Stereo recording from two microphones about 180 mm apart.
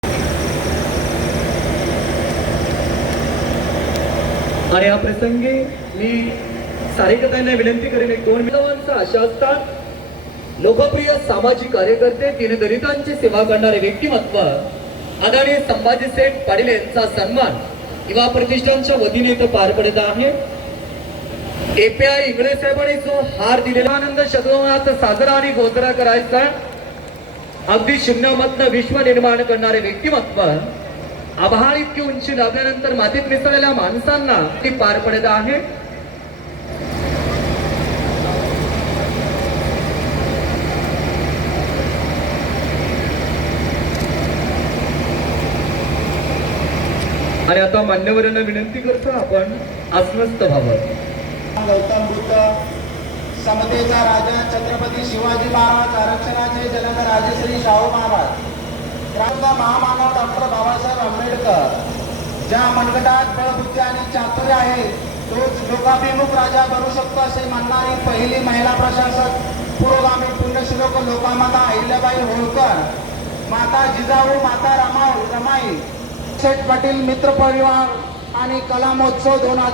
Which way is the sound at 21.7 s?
60° right (ahead or behind).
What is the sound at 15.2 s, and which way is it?
A man's voice, 60° right (ahead or behind).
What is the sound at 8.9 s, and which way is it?
A man's voice, 55° left (ahead or behind).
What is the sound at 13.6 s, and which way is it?
Speech, 40° right (ahead or behind).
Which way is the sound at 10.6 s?
40° left (ahead or behind).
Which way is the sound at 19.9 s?
40° right (ahead or behind).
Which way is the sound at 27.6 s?
45° left (ahead or behind).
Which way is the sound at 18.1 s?
55° right (ahead or behind).